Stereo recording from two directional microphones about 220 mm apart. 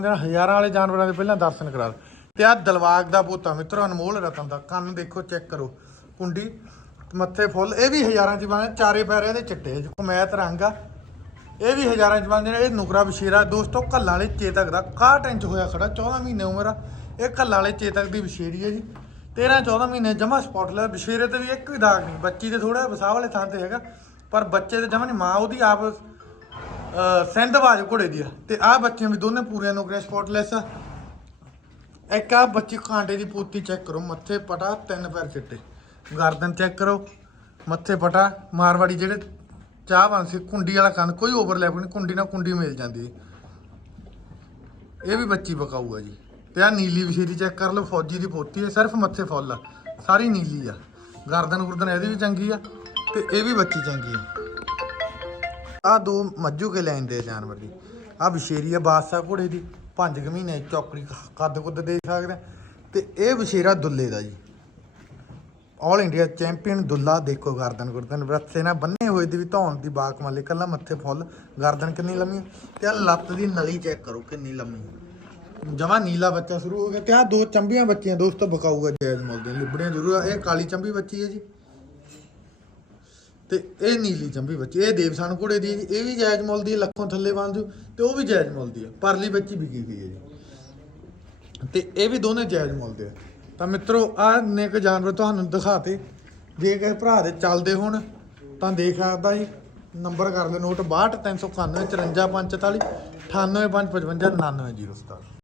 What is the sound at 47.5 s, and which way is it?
A man's voice, 20° right (ahead or behind).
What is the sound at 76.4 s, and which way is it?
A man's voice, 15° right (ahead or behind).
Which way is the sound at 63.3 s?
15° right (ahead or behind).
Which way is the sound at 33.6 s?
Centre (ahead or behind).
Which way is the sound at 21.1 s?
10° right (ahead or behind).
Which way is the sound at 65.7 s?
10° right (ahead or behind).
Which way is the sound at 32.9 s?
25° right (ahead or behind).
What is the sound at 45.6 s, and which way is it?
A man's voice, 25° right (ahead or behind).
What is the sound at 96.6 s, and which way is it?
A man's voice, 15° right (ahead or behind).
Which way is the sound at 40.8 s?
20° right (ahead or behind).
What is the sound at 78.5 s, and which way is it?
A man's voice, 15° right (ahead or behind).